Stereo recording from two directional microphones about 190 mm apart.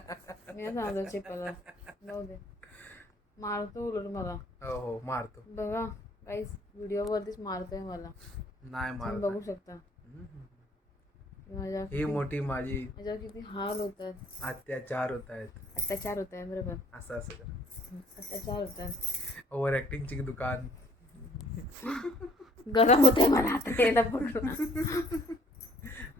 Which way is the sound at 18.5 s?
25° left (ahead or behind).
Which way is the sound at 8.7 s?
Centre (ahead or behind).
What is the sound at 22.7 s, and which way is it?
A woman's voice, 30° left (ahead or behind).